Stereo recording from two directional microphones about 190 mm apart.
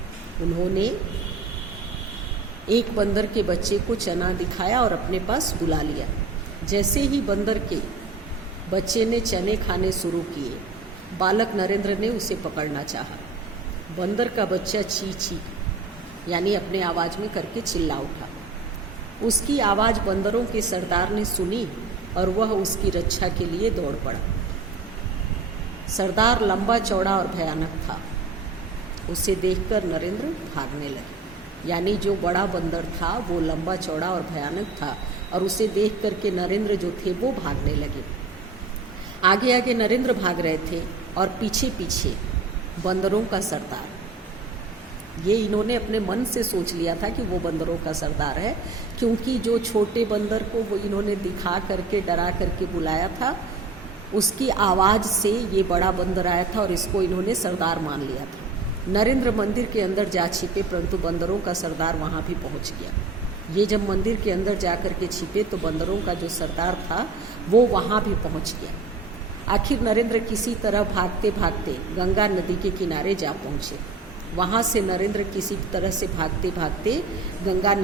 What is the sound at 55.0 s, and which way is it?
A woman's voice, centre (ahead or behind).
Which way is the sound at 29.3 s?
25° right (ahead or behind).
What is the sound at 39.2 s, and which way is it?
A woman's voice, 25° right (ahead or behind).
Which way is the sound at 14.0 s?
25° right (ahead or behind).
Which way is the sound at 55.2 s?
20° right (ahead or behind).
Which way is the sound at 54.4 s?
20° right (ahead or behind).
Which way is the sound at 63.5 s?
20° right (ahead or behind).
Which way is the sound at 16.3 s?
20° right (ahead or behind).